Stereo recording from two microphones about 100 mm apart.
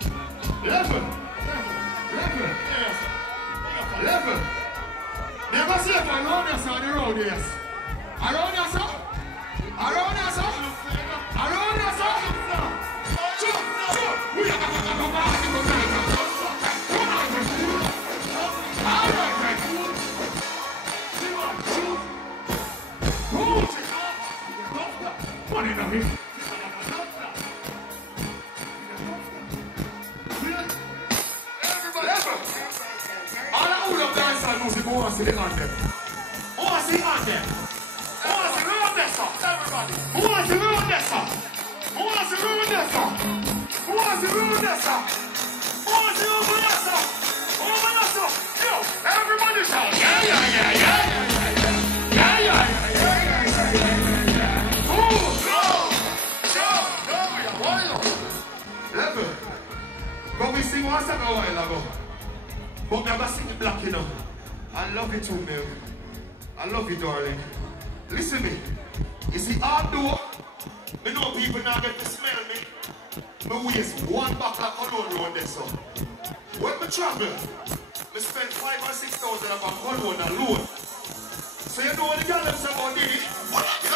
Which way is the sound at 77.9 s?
30° right (ahead or behind).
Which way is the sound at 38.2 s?
20° right (ahead or behind).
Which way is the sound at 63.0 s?
25° right (ahead or behind).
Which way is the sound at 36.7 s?
30° right (ahead or behind).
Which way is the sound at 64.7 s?
25° right (ahead or behind).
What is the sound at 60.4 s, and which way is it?
Music, 25° right (ahead or behind).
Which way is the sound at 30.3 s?
10° right (ahead or behind).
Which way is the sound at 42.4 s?
15° right (ahead or behind).